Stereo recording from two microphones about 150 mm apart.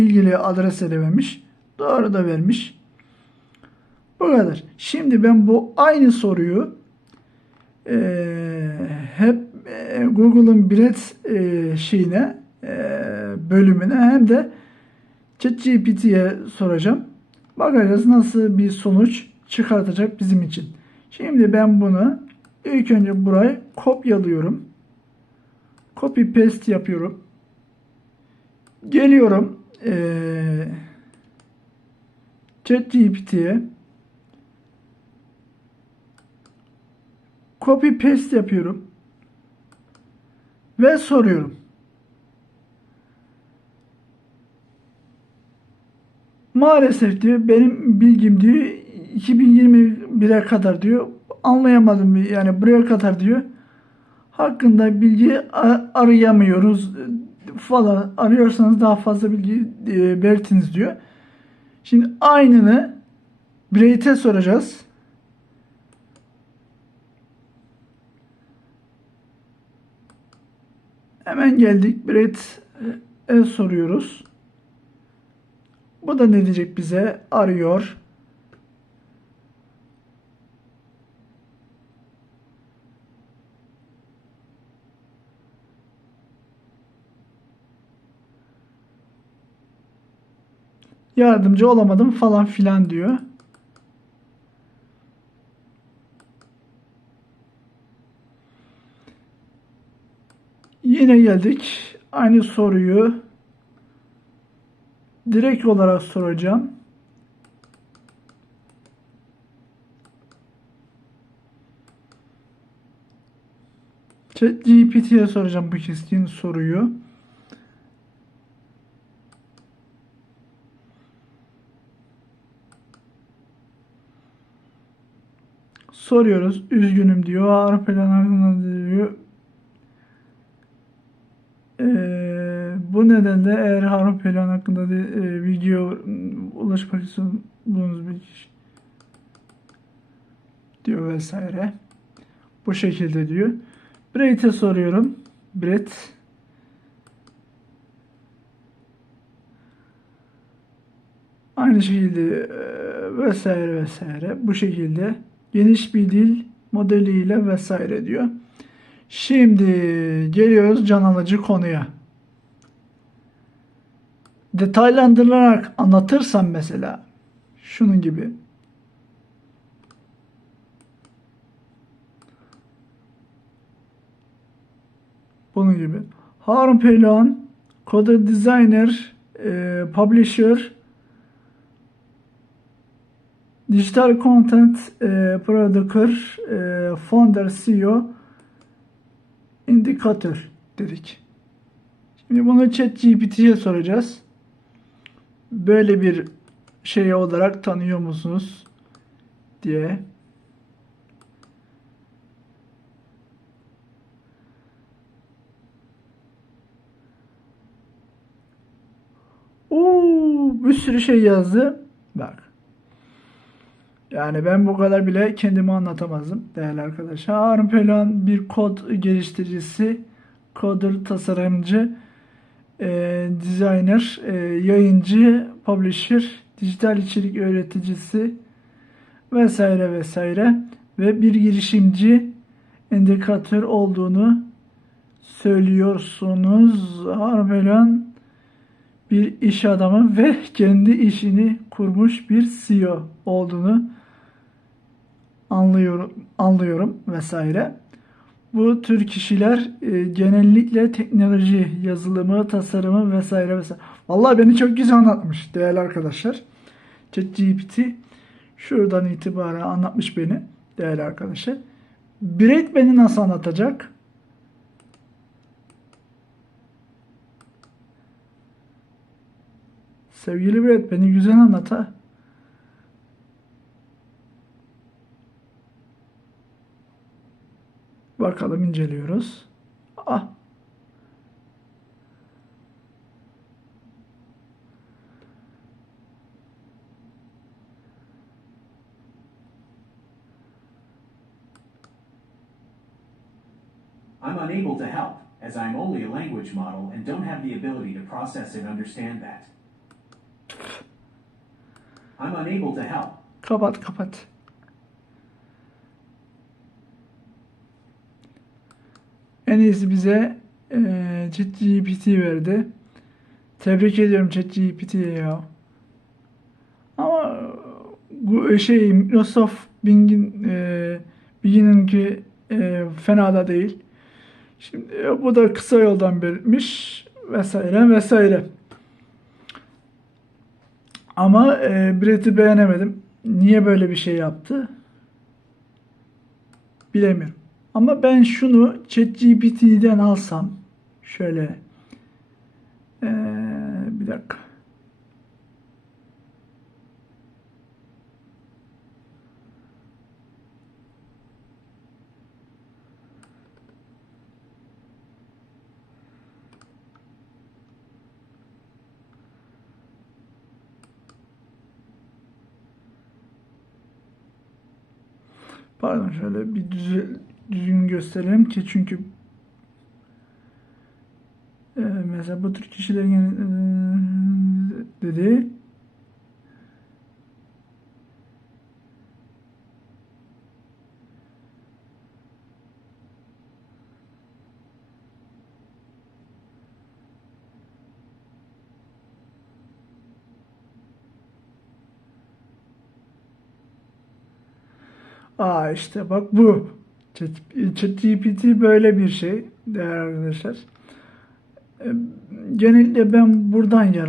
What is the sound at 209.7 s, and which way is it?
Speech, 10° left (ahead or behind).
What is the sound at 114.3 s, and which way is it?
Speech, 5° left (ahead or behind).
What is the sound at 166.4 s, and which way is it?
Speech, 5° right (ahead or behind).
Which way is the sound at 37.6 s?
5° left (ahead or behind).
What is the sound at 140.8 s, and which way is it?
Speech, centre (ahead or behind).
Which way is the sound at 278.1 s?
Centre (ahead or behind).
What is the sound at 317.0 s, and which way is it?
Speech, 5° right (ahead or behind).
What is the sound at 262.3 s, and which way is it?
Speech, 5° right (ahead or behind).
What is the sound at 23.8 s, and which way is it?
Speech, 10° left (ahead or behind).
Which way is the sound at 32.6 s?
10° left (ahead or behind).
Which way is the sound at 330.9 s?
Centre (ahead or behind).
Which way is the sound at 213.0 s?
10° left (ahead or behind).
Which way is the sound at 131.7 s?
10° left (ahead or behind).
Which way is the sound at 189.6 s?
20° left (ahead or behind).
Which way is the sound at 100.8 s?
5° left (ahead or behind).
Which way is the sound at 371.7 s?
10° left (ahead or behind).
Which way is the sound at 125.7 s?
5° left (ahead or behind).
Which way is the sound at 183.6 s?
10° left (ahead or behind).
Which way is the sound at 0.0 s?
5° left (ahead or behind).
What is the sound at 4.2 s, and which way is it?
Speech, centre (ahead or behind).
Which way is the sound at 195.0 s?
5° right (ahead or behind).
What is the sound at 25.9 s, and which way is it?
Speech, 10° left (ahead or behind).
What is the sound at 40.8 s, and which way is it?
Speech, 5° left (ahead or behind).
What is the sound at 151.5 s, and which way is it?
Speech, centre (ahead or behind).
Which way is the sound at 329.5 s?
Centre (ahead or behind).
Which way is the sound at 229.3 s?
Centre (ahead or behind).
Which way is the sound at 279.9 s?
Centre (ahead or behind).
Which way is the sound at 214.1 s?
Centre (ahead or behind).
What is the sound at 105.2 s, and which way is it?
Speech, 10° left (ahead or behind).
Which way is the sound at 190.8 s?
Centre (ahead or behind).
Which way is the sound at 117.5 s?
20° right (ahead or behind).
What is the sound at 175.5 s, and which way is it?
A man's voice, 5° left (ahead or behind).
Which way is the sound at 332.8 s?
5° left (ahead or behind).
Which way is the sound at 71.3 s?
Centre (ahead or behind).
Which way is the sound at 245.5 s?
5° left (ahead or behind).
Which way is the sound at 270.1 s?
5° left (ahead or behind).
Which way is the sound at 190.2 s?
20° left (ahead or behind).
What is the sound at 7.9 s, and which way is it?
Speech, centre (ahead or behind).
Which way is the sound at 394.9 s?
10° left (ahead or behind).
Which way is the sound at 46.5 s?
5° left (ahead or behind).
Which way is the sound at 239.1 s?
10° left (ahead or behind).